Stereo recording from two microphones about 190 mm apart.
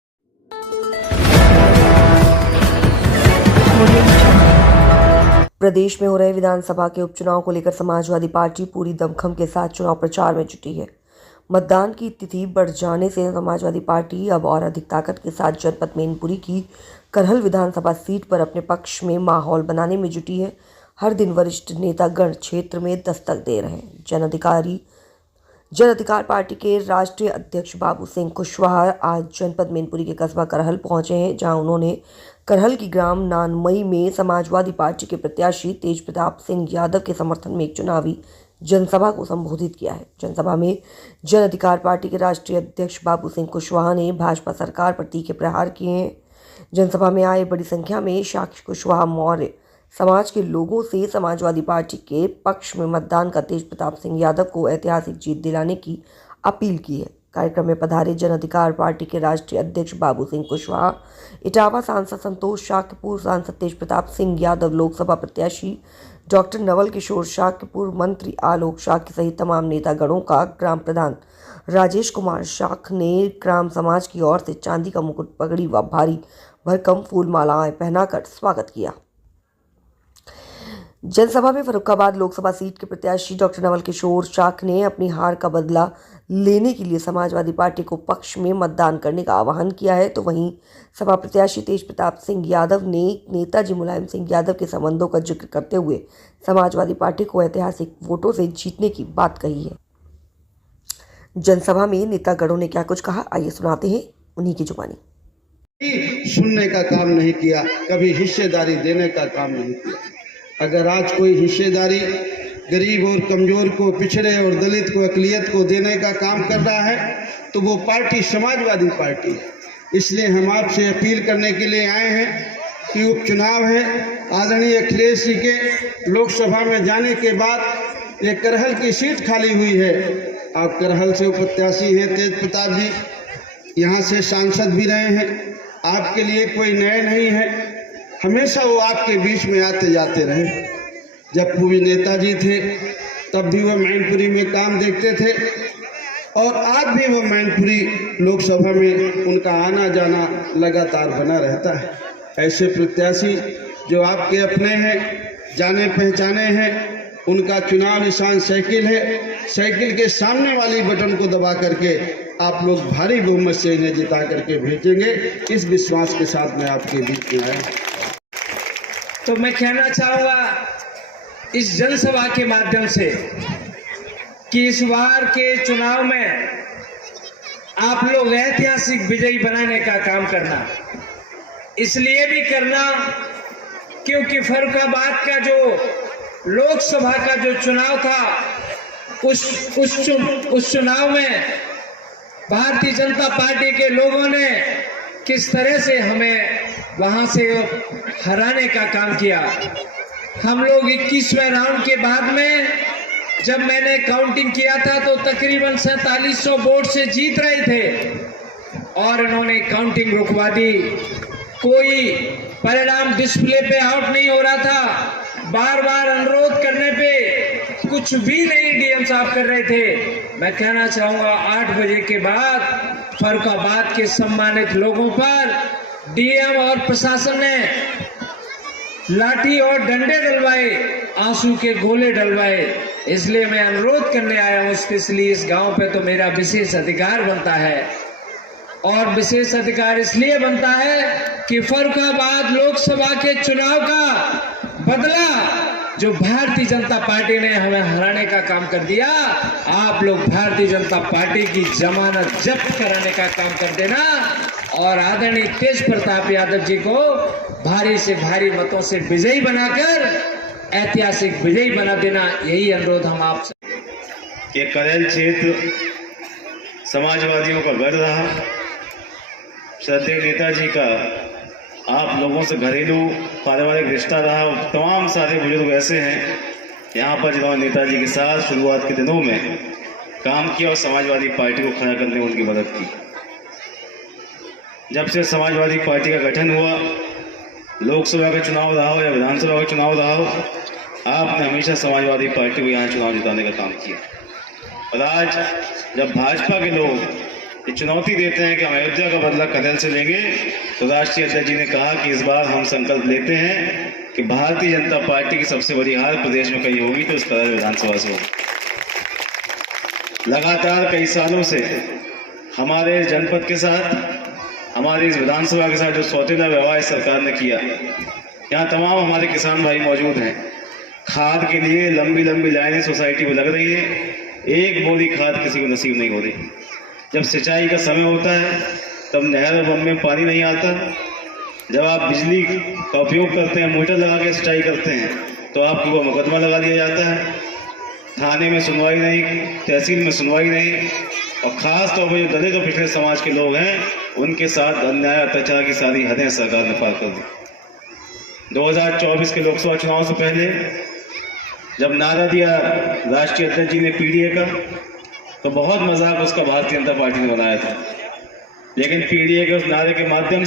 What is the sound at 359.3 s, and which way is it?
A man's voice, 65° left (ahead or behind).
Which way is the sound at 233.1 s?
55° left (ahead or behind).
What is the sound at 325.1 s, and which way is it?
A man's voice, 75° left (ahead or behind).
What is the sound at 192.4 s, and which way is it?
A man's voice, 55° left (ahead or behind).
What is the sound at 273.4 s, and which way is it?
A man's voice, 70° left (ahead or behind).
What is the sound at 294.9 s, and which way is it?
A man's voice, 70° left (ahead or behind).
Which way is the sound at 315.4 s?
70° left (ahead or behind).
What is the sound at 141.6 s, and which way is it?
A man's voice, 60° left (ahead or behind).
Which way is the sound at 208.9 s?
55° left (ahead or behind).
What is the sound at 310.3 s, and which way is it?
A man's voice, 70° left (ahead or behind).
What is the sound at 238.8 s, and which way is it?
A man's voice, 60° left (ahead or behind).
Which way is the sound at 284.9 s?
70° left (ahead or behind).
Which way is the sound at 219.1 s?
65° left (ahead or behind).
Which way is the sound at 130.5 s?
60° left (ahead or behind).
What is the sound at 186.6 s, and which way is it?
A man's voice, 60° left (ahead or behind).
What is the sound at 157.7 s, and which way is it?
A man's voice, 65° left (ahead or behind).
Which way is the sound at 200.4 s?
60° left (ahead or behind).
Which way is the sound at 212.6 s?
60° left (ahead or behind).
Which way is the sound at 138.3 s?
65° left (ahead or behind).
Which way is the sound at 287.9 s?
70° left (ahead or behind).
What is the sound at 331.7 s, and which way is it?
A man's voice, 70° left (ahead or behind).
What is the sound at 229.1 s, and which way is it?
A man's voice, 60° left (ahead or behind).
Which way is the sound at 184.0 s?
65° left (ahead or behind).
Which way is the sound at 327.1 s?
65° left (ahead or behind).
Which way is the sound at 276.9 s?
70° left (ahead or behind).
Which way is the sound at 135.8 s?
65° left (ahead or behind).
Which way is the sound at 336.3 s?
65° left (ahead or behind).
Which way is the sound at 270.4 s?
70° left (ahead or behind).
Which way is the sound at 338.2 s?
70° left (ahead or behind).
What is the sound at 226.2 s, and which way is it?
A man's voice, 60° left (ahead or behind).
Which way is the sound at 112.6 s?
65° left (ahead or behind).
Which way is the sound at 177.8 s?
65° left (ahead or behind).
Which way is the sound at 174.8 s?
65° left (ahead or behind).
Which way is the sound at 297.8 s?
70° left (ahead or behind).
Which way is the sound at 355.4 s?
60° left (ahead or behind).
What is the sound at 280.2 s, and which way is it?
A man's voice, 70° left (ahead or behind).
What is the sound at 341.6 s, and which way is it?
A man's voice, 65° left (ahead or behind).